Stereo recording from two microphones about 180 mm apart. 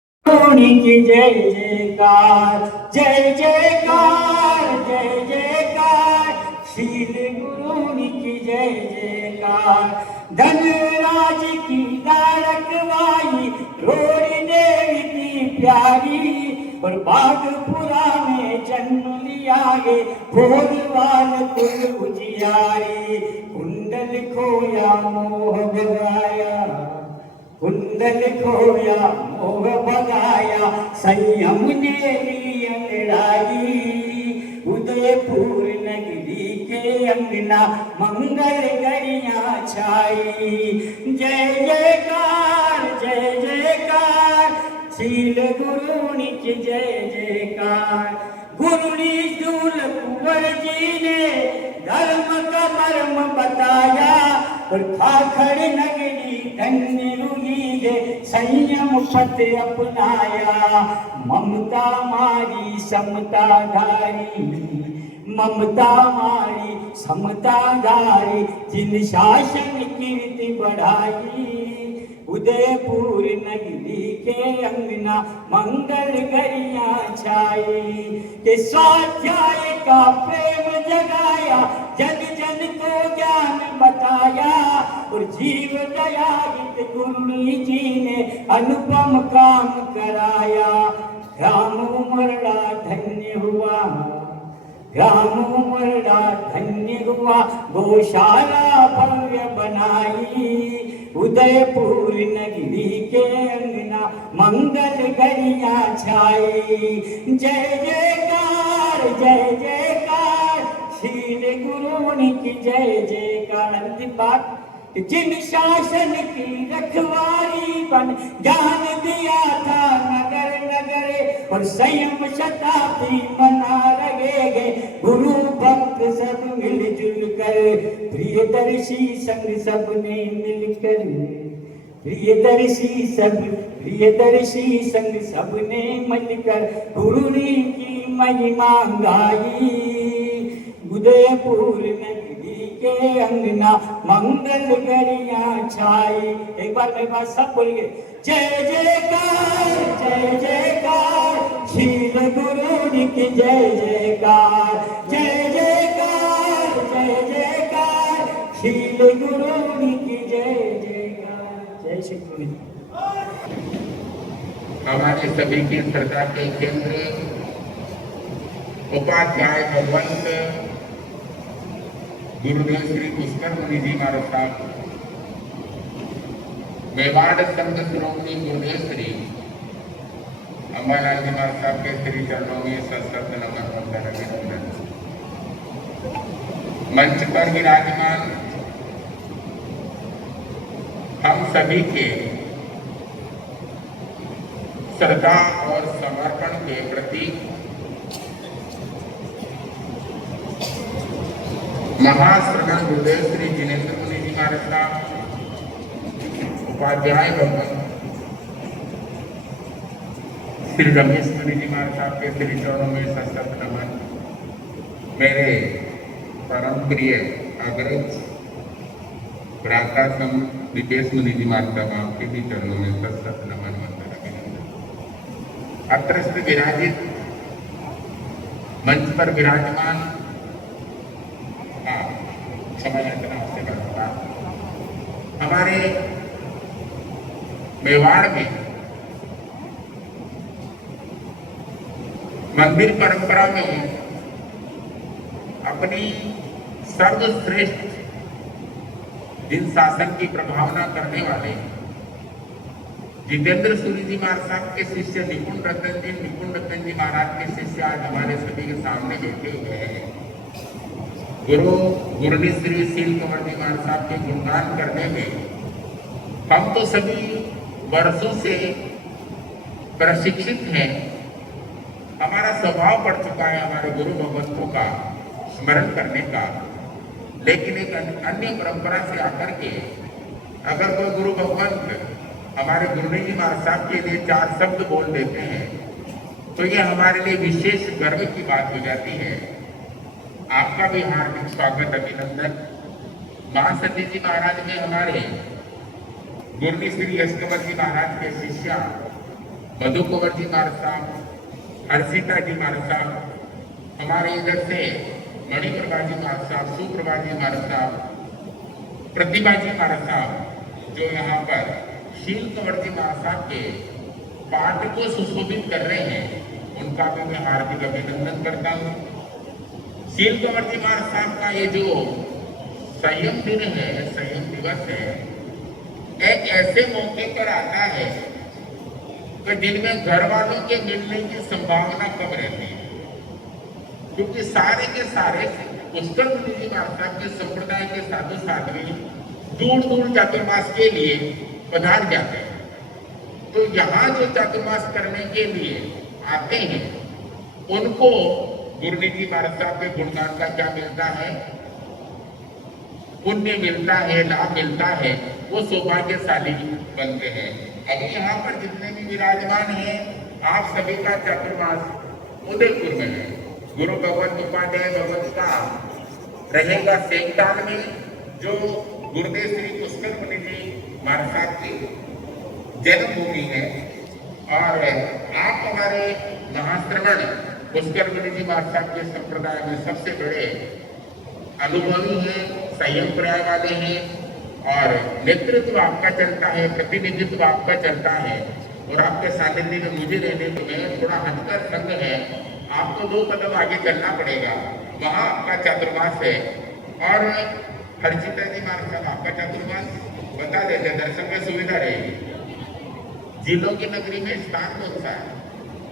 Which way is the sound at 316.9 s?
55° right (ahead or behind).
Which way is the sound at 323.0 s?
60° right (ahead or behind).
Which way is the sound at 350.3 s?
65° right (ahead or behind).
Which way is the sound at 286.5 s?
60° right (ahead or behind).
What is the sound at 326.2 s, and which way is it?
A man's voice, 60° right (ahead or behind).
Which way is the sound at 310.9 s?
60° right (ahead or behind).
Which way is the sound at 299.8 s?
60° right (ahead or behind).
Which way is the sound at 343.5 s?
60° right (ahead or behind).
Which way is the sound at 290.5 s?
55° right (ahead or behind).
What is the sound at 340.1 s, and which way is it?
A man's voice, 60° right (ahead or behind).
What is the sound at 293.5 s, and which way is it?
A man's voice, 65° right (ahead or behind).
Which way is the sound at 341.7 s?
55° right (ahead or behind).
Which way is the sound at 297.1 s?
60° right (ahead or behind).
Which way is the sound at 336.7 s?
65° right (ahead or behind).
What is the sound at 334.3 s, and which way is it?
A woman's voice, 55° right (ahead or behind).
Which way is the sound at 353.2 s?
65° right (ahead or behind).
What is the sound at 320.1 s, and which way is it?
A man's voice, 65° right (ahead or behind).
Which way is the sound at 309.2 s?
55° right (ahead or behind).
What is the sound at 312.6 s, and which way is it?
A man's voice, 55° right (ahead or behind).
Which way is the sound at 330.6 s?
65° right (ahead or behind).